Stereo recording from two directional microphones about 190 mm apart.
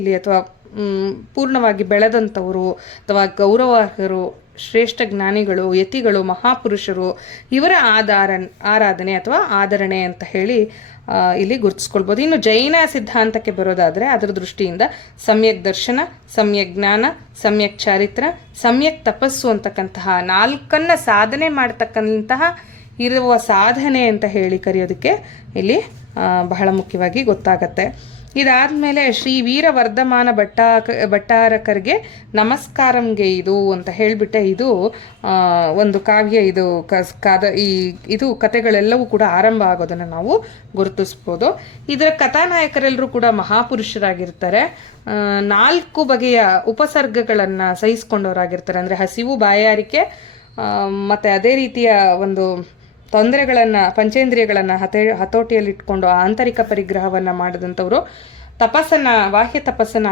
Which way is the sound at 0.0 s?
35° left (ahead or behind).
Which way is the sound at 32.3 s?
30° left (ahead or behind).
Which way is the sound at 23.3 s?
35° left (ahead or behind).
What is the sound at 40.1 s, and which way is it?
Speech, 35° left (ahead or behind).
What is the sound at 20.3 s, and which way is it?
A woman's voice, 15° left (ahead or behind).